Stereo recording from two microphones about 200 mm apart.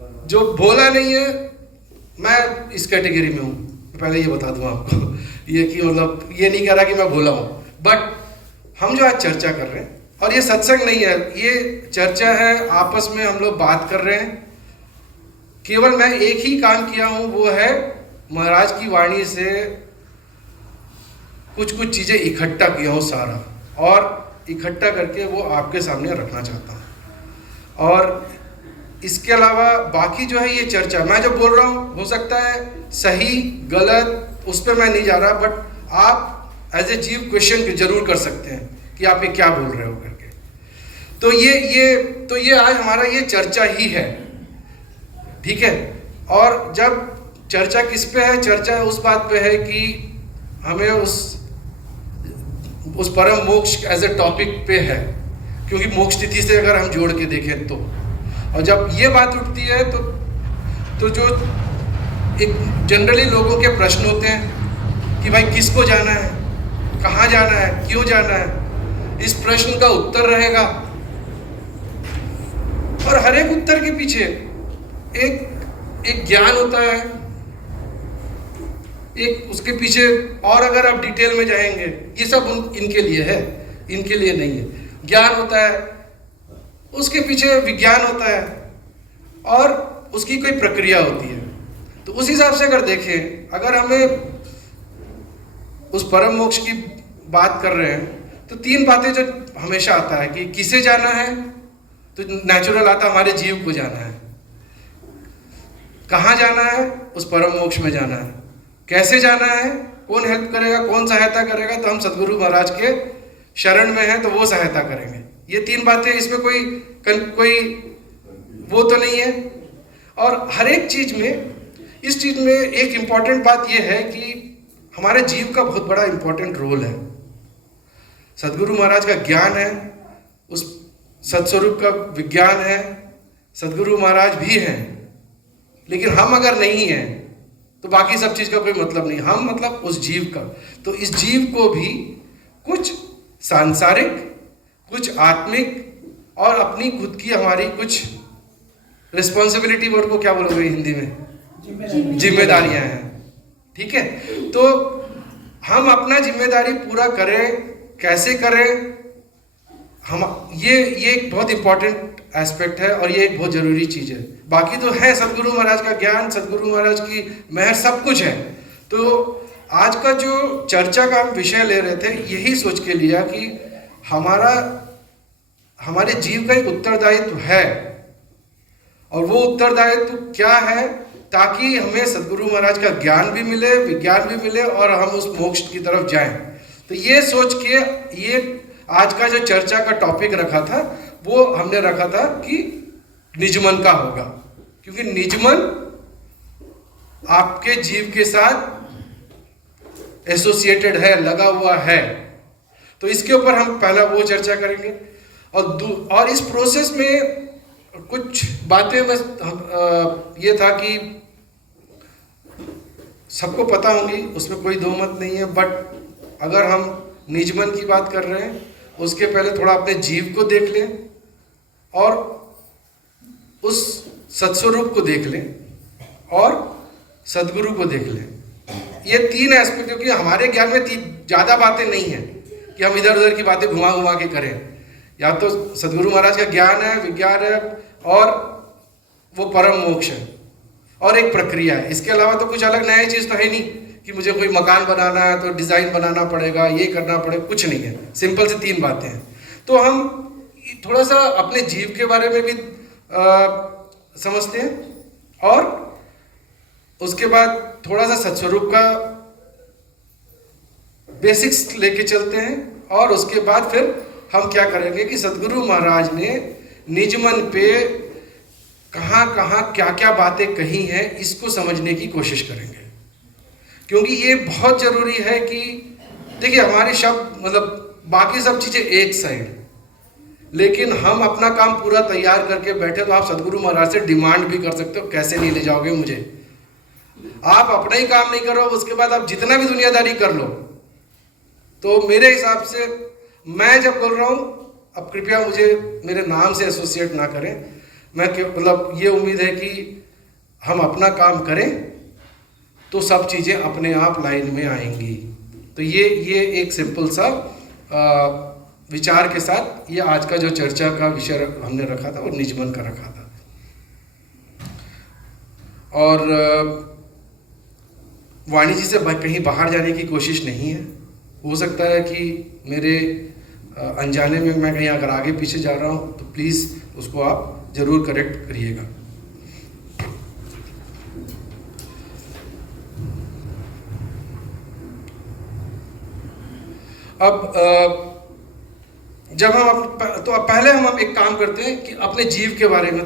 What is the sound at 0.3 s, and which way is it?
A man's voice, 50° left (ahead or behind).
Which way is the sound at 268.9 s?
50° left (ahead or behind).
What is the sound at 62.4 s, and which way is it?
A man's voice, 50° left (ahead or behind).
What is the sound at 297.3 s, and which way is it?
A man's voice, 50° left (ahead or behind).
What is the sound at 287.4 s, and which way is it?
A man's voice, 50° left (ahead or behind).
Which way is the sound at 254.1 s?
50° left (ahead or behind).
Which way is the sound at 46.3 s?
50° left (ahead or behind).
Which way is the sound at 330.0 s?
45° left (ahead or behind).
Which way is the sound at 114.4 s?
50° left (ahead or behind).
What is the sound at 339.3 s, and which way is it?
A man's voice, 50° left (ahead or behind).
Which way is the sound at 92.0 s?
50° left (ahead or behind).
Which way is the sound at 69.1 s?
50° left (ahead or behind).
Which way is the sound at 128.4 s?
50° left (ahead or behind).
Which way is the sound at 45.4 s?
50° left (ahead or behind).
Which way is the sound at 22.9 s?
50° left (ahead or behind).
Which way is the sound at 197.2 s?
45° left (ahead or behind).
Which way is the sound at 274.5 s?
50° left (ahead or behind).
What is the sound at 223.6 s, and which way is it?
A man's voice, 50° left (ahead or behind).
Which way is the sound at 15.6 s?
50° left (ahead or behind).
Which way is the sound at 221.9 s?
50° left (ahead or behind).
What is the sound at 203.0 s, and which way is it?
A man's voice, 50° left (ahead or behind).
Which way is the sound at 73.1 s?
50° left (ahead or behind).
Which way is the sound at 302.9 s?
50° left (ahead or behind).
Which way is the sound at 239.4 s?
50° left (ahead or behind).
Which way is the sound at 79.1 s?
50° left (ahead or behind).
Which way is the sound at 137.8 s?
50° left (ahead or behind).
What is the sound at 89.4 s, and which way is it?
A man's voice, 50° left (ahead or behind).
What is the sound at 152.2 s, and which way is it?
A man's voice, 50° left (ahead or behind).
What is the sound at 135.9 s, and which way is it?
A man's voice, 50° left (ahead or behind).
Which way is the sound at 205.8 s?
50° left (ahead or behind).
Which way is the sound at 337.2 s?
50° left (ahead or behind).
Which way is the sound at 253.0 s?
50° left (ahead or behind).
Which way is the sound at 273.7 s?
50° left (ahead or behind).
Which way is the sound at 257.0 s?
50° left (ahead or behind).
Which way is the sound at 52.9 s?
50° left (ahead or behind).